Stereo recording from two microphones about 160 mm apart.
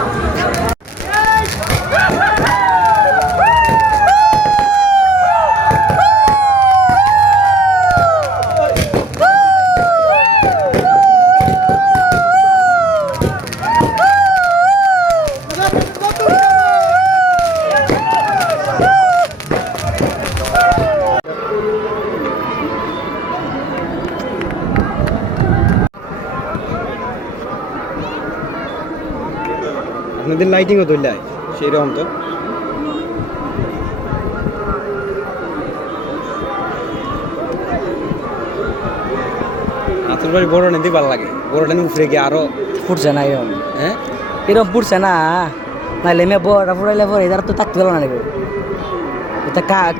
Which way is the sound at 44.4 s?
10° left (ahead or behind).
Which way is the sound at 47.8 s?
20° left (ahead or behind).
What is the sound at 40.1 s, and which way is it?
A man's voice, 65° left (ahead or behind).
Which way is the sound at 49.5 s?
20° left (ahead or behind).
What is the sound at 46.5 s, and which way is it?
A man's voice, 25° left (ahead or behind).